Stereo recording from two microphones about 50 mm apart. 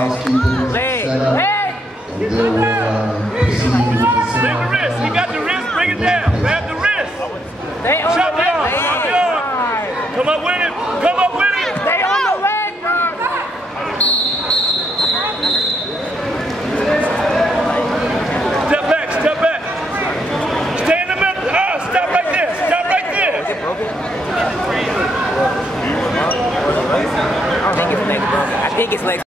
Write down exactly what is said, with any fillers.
Hey, hey! Bring the wrist. He got the wrist. Bring it down. Grab the wrist. Shut down. Shut down. Come up with it. Come up with it. Stay on the leg, guys. Step back. Step back. Stay in the middle. Ah, stop right there. Stop right there. Is it broken? I think it's legs broken. I think it's legs.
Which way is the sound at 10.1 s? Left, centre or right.
Centre.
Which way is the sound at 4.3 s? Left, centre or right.
Right.